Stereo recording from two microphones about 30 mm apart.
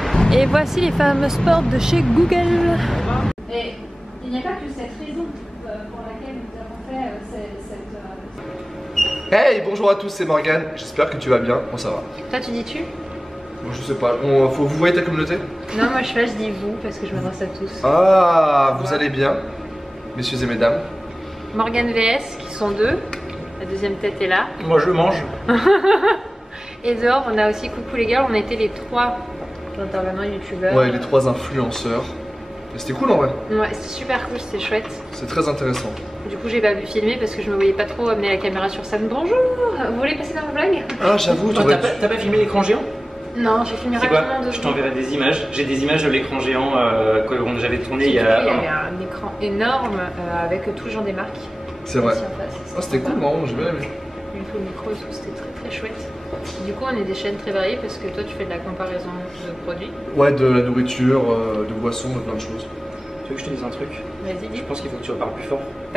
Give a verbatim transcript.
Et voici les fameuses portes de chez Google. Et il n'y a pas que cette raison pour laquelle nous avons fait cette... Hey, bonjour à tous, c'est Morgane, j'espère que tu vas bien, moi ça va. Toi tu dis tu? Bon, je sais pas, bon, faut, vous voyez ta communauté? Non, moi je fais, je dis vous, parce que je m'adresse à tous. Ah, vous allez bien, messieurs et mesdames? Morgane V S, qui sont deux, la deuxième tête est là. Moi je mange. Et dehors on a aussi coucou les gars, on a été les trois intervenants youtubeurs. Ouais, les trois influenceurs. C'était cool en vrai. Ouais, c'était super cool, c'était chouette. C'est très intéressant. Du coup, j'ai pas pu filmer parce que je me voyais pas trop amener la caméra sur scène. Bonjour, vous voulez passer dans mon vlog? Ah, j'avoue, t'as pas, pas filmé l'écran géant? Non, j'ai filmé rapidement deux. Je t'enverrai des images. J'ai des images de l'écran géant euh, que j'avais tourné il y a. Il y avait un écran énorme euh, avec tous les gens des marques. C'est vrai. Oh, c'était cool, vraiment, j'ai bien aimé. Du coup, le micro et tout, c'était très très chouette. Du coup, on est des chaînes très variées parce que toi, tu fais de la comparaison de produits. Ouais, de la nourriture, euh, de boissons, de plein de choses. Tu veux que je te dise un truc? Vas-y, dis. Je pense qu'il faut que tu reparles plus fort.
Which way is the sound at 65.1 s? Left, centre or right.
Centre.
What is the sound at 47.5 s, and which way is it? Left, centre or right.
A man's voice, right.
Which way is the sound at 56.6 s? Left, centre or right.
Centre.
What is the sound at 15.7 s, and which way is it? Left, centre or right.
A man's voice, centre.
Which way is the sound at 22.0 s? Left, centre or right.
Right.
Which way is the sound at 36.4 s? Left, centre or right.
Centre.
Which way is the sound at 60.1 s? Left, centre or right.
Centre.